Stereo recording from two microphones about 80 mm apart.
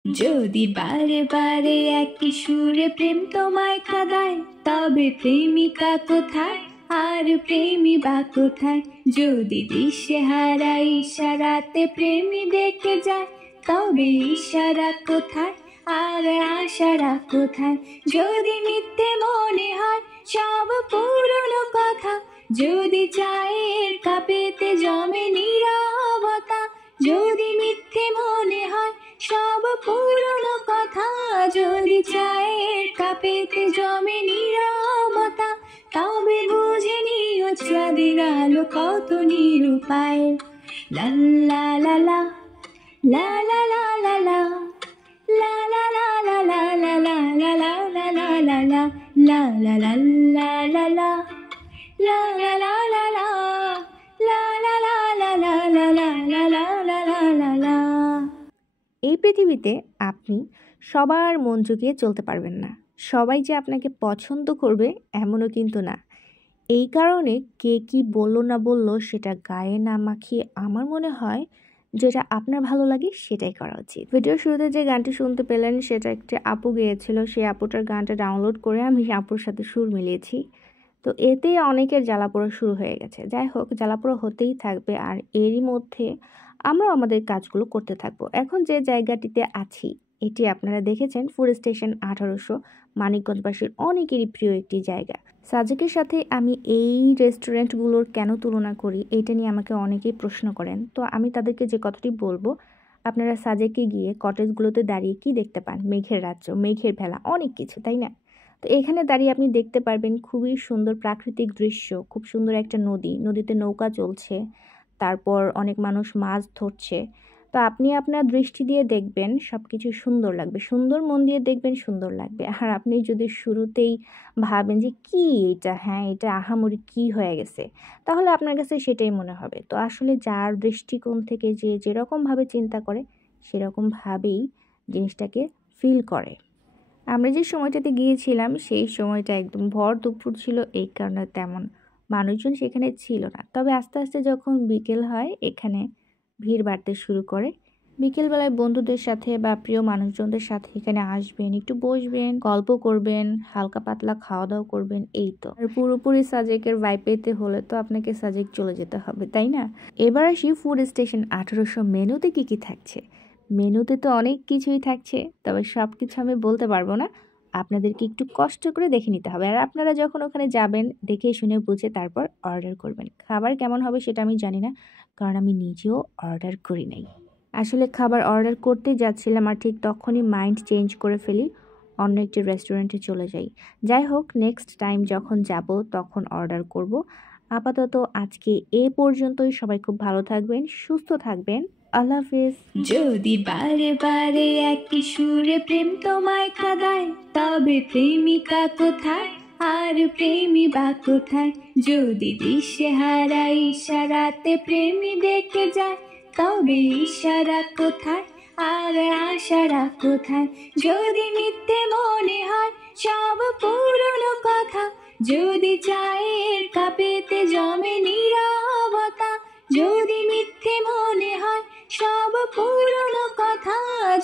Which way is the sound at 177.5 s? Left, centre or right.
Left.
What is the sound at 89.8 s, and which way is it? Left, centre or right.
Speech, left.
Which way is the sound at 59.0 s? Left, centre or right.
Left.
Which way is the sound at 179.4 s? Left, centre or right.
Left.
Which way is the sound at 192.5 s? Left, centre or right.
Centre.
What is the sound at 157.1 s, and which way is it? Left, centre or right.
Speech, left.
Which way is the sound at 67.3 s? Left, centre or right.
Left.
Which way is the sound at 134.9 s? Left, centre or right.
Left.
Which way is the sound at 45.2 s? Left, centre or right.
Centre.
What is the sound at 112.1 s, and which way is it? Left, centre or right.
Speech, left.